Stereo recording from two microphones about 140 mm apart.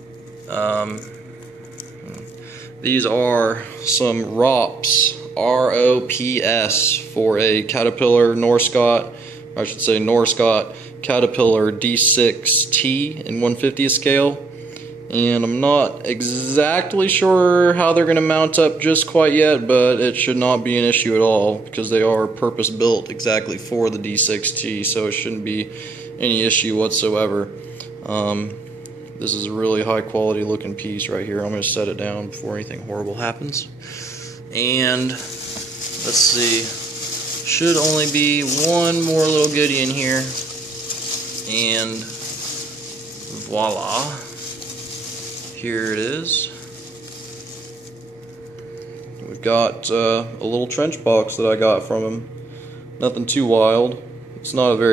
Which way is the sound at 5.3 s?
5° left (ahead or behind).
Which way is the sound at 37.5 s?
20° left (ahead or behind).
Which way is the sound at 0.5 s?
10° left (ahead or behind).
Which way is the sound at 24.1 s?
10° left (ahead or behind).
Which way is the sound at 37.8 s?
15° left (ahead or behind).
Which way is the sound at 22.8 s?
30° left (ahead or behind).